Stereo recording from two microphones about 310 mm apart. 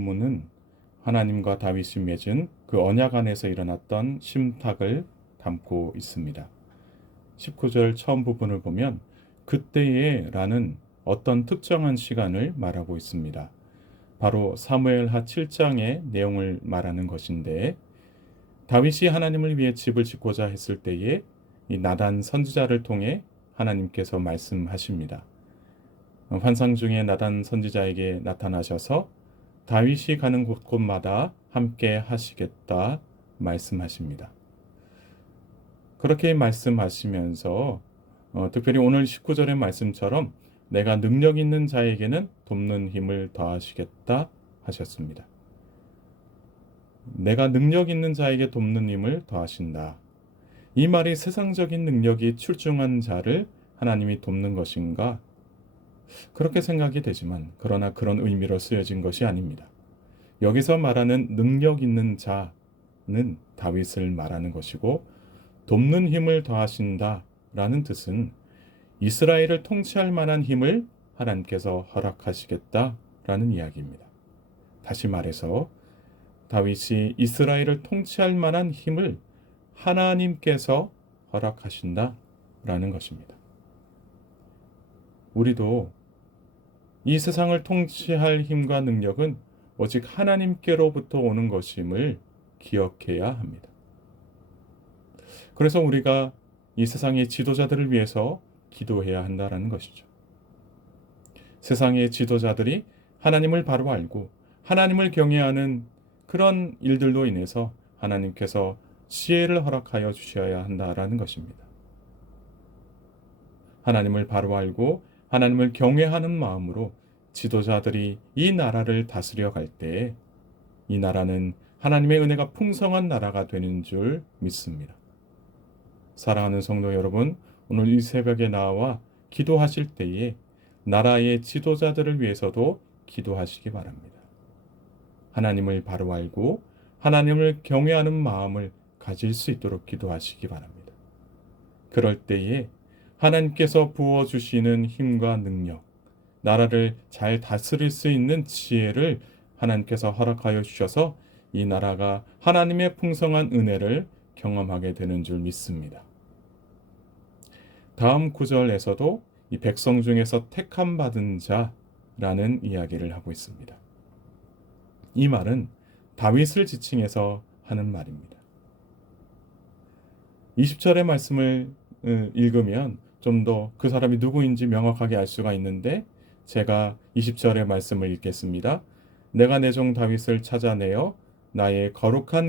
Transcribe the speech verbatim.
본문은 하나님과 다윗이 맺은 그 언약 안에서 일어났던 신탁을 담고 있습니다. 십구 절 처음 부분을 보면 그때에 라는 어떤 특정한 시간을 말하고 있습니다. 바로 사무엘하 칠 장의 내용을 말하는 것인데, 다윗이 하나님을 위해 집을 짓고자 했을 때에 이 나단 선지자를 통해 하나님께서 말씀하십니다. 환상 중에 나단 선지자에게 나타나셔서 다윗이 가는 곳곳마다 함께 하시겠다 말씀하십니다. 그렇게 말씀하시면서 어, 특별히 오늘 십구 절의 말씀처럼 내가 능력 있는 자에게는 돕는 힘을 더하시겠다 하셨습니다. 내가 능력 있는 자에게 돕는 힘을 더하신다. 이 말이 세상적인 능력이 출중한 자를 하나님이 돕는 것인가? 그렇게 생각이 되지만 그러나 그런 의미로 쓰여진 것이 아닙니다. 여기서 말하는 능력 있는 자는 다윗을 말하는 것이고, 돕는 힘을 더하신다 라는 뜻은 이스라엘을 통치할 만한 힘을 하나님께서 허락하시겠다 라는 이야기입니다. 다시 말해서 다윗이 이스라엘을 통치할 만한 힘을 하나님께서 허락하신다 라는 것입니다. 우리도 이 세상을 통치할 힘과 능력은 오직 하나님께로부터 오는 것임을 기억해야 합니다. 그래서 우리가 이 세상의 지도자들을 위해서 기도해야 한다는 것이죠. 세상의 지도자들이 하나님을 바로 알고 하나님을 경외하는 그런 일들로 인해서 하나님께서 지혜를 허락하여 주셔야 한다는 것입니다. 하나님을 바로 알고 하나님을 경외하는 마음으로 지도자들이 이 나라를 다스려 갈 때 이 나라는 하나님의 은혜가 풍성한 나라가 되는 줄 믿습니다. 사랑하는 성도 여러분, 오늘 이 새벽에 나와 기도하실 때에 나라의 지도자들을 위해서도 기도하시기 바랍니다. 하나님을 바로 알고 하나님을 경외하는 마음을 가질 수 있도록 기도하시기 바랍니다. 그럴 때에 하나님께서 부어주시는 힘과 능력, 나라를 잘 다스릴 수 있는 지혜를 하나님께서 허락하여 주셔서 이 나라가 하나님의 풍성한 은혜를 경험하게 되는 줄 믿습니다. 다음 구절에서도 이 백성 중에서 택함 받은 자라는 이야기를 하고 있습니다. 이 말은 다윗을 지칭해서 하는 말입니다. 이십 절의 말씀을 읽으면 좀 더 그 사람이 누구인지 명확하게 알 수가 있는데, 제가 이십 절의 말씀을 읽겠습니다. 내가 내 종 다윗을 찾아내어 나의 거룩한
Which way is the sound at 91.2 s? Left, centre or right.
Right.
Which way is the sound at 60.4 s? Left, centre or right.
Right.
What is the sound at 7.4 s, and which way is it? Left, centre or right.
Speech, right.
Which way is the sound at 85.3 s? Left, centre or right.
Right.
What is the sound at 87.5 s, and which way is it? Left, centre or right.
Speech, right.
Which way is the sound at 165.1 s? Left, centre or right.
Right.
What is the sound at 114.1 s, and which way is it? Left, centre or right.
Speech, right.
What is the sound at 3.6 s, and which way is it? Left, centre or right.
Speech, right.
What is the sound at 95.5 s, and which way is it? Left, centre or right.
Speech, right.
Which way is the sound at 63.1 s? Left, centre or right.
Right.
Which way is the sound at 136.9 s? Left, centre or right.
Right.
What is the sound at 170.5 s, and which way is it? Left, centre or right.
Speech, right.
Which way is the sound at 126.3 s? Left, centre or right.
Right.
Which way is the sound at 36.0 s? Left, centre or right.
Right.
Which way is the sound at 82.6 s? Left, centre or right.
Right.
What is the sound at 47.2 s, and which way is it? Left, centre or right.
A man's voice, right.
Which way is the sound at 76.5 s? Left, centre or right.
Right.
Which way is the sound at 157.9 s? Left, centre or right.
Right.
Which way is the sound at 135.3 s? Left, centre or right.
Right.